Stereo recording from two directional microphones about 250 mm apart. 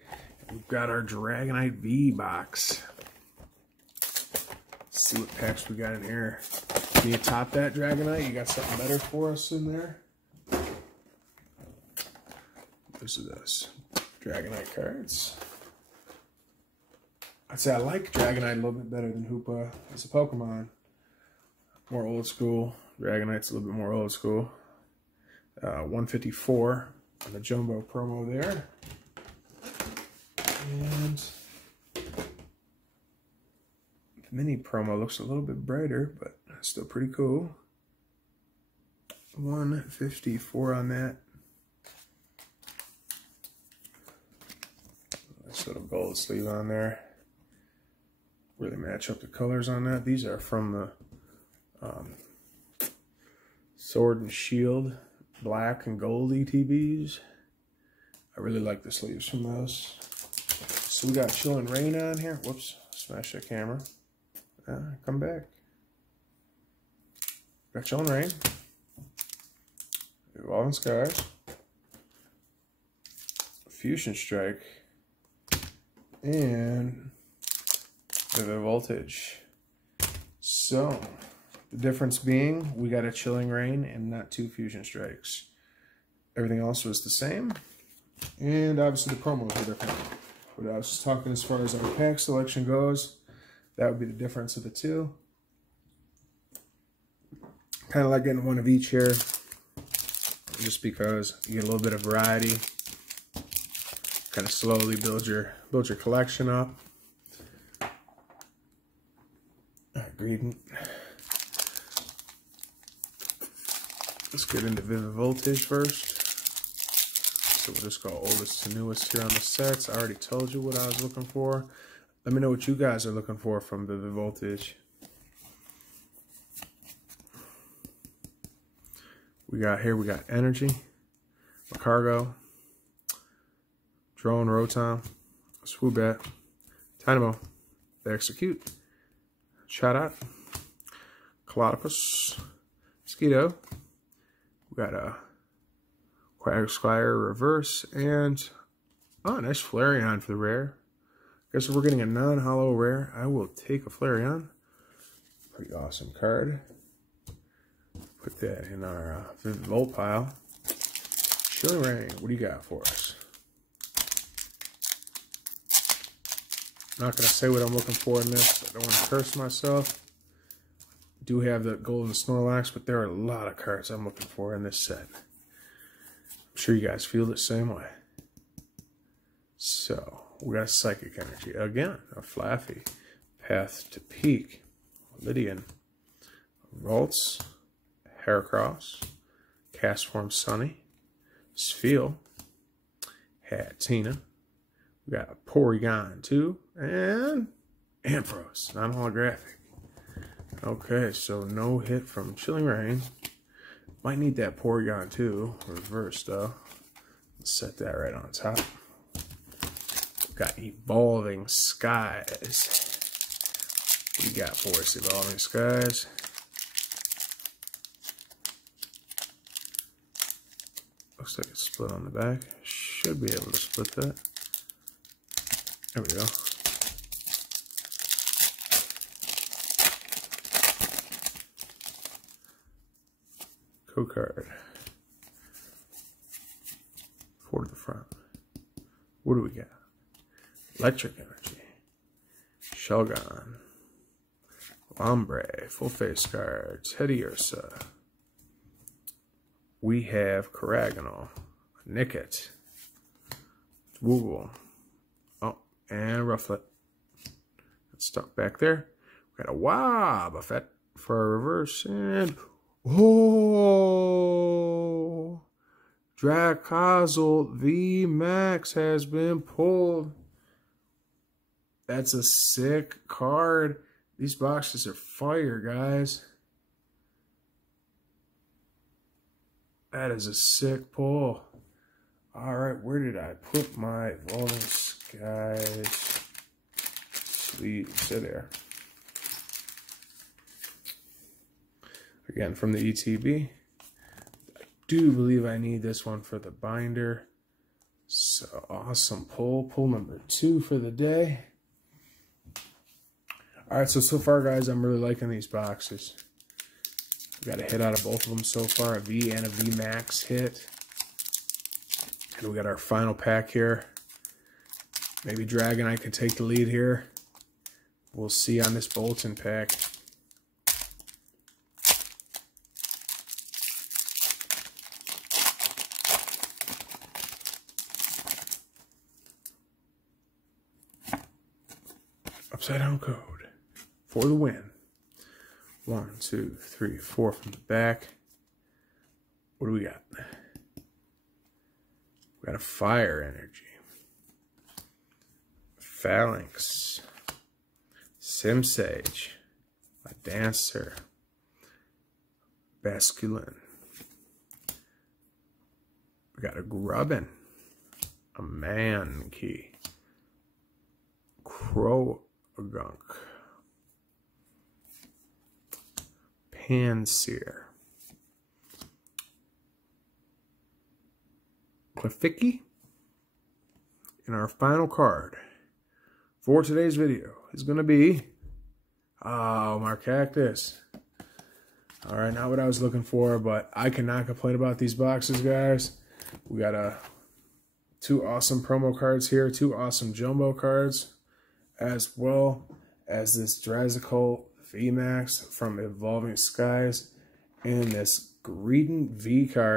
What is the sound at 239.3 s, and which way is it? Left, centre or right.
Speech, centre.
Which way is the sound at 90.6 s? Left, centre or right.
Right.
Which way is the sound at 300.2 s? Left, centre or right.
Left.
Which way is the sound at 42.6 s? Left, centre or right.
Left.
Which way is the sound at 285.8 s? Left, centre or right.
Left.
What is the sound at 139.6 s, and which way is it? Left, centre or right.
Speech, centre.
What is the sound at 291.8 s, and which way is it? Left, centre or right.
Speech, centre.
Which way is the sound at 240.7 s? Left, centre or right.
Centre.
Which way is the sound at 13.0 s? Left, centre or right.
Centre.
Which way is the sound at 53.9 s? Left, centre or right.
Centre.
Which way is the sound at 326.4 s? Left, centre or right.
Centre.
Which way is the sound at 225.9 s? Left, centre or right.
Centre.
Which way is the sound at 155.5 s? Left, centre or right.
Centre.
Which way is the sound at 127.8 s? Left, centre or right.
Centre.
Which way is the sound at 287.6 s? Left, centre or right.
Centre.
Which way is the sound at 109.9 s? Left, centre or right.
Centre.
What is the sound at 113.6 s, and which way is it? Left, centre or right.
Speech, centre.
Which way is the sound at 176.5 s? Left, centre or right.
Centre.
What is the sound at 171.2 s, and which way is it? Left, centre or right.
Speech, centre.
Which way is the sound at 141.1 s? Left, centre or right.
Centre.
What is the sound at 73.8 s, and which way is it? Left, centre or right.
Speech, centre.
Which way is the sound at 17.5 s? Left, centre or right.
Centre.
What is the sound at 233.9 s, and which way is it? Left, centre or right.
Speech, centre.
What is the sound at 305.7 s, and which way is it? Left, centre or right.
Speech, centre.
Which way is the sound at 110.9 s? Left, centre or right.
Centre.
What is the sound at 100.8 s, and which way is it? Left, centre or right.
Speech, centre.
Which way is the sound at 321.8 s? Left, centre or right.
Centre.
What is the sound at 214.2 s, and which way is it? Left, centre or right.
Speech, centre.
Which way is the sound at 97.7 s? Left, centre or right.
Centre.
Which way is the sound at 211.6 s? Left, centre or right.
Centre.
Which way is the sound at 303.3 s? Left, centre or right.
Centre.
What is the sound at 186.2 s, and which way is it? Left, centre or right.
Whispering, centre.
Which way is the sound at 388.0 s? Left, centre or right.
Centre.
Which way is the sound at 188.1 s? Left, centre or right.
Centre.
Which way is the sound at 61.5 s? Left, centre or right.
Centre.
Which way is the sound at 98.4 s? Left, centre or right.
Centre.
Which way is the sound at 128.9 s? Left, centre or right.
Centre.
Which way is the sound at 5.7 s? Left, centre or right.
Centre.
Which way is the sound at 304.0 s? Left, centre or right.
Centre.